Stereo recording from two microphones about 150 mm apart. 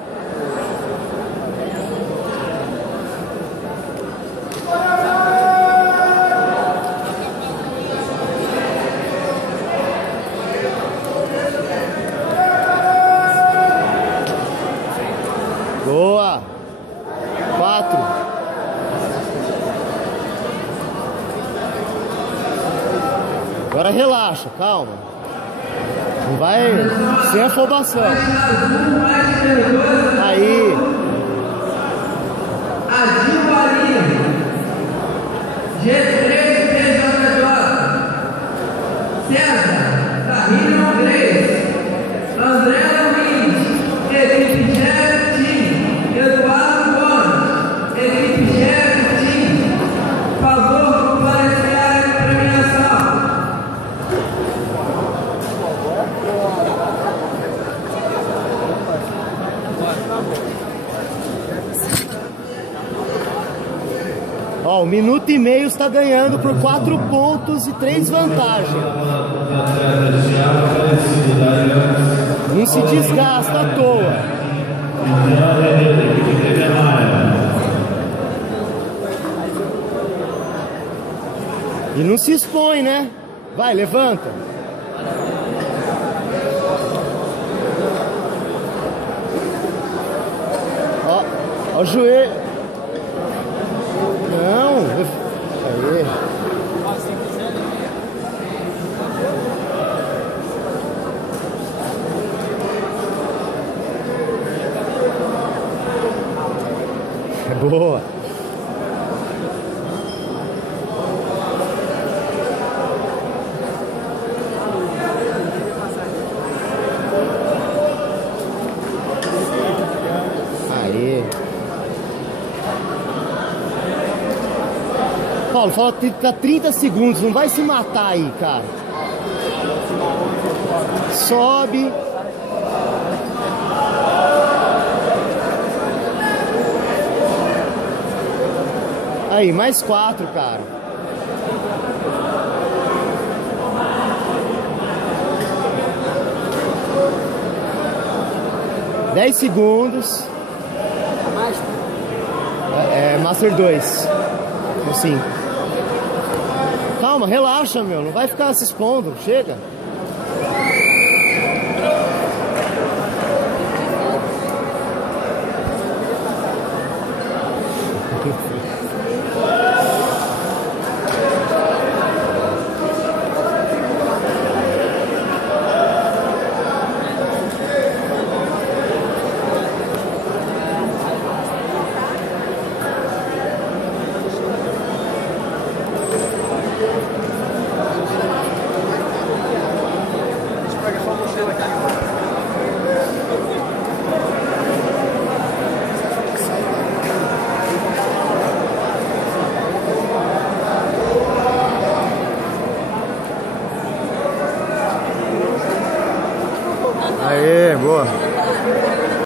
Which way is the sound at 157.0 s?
65° right (ahead or behind).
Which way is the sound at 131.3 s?
70° right (ahead or behind).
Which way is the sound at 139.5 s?
70° right (ahead or behind).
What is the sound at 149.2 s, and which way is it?
Speech, 65° right (ahead or behind).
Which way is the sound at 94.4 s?
65° right (ahead or behind).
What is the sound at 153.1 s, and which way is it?
Speech, 65° right (ahead or behind).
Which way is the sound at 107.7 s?
65° right (ahead or behind).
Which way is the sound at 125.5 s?
70° right (ahead or behind).